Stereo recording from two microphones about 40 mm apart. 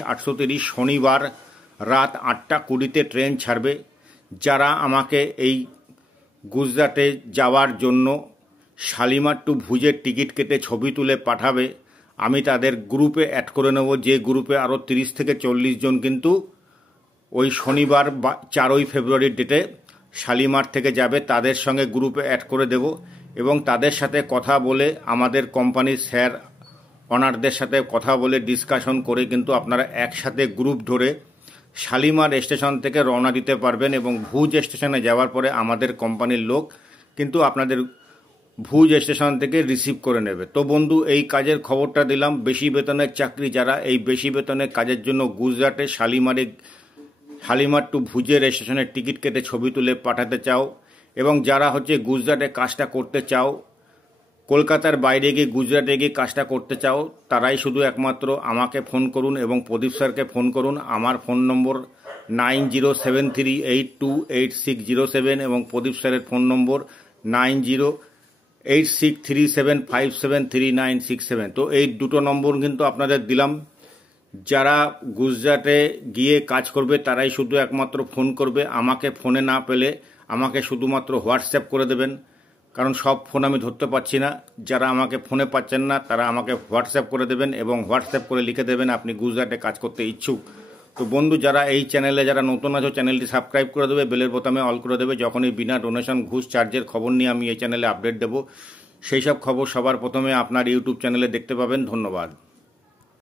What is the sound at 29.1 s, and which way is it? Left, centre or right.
Speech, right.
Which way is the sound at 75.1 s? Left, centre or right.
Right.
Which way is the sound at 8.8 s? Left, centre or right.
Right.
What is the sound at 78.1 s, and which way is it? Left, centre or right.
Speech, right.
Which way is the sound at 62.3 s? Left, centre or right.
Centre.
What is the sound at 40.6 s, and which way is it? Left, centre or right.
A man's voice, right.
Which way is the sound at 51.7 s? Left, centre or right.
Right.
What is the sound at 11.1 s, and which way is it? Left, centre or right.
Speech, right.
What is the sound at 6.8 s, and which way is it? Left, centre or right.
Speech, right.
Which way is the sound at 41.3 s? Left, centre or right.
Right.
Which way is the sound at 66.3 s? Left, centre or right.
Right.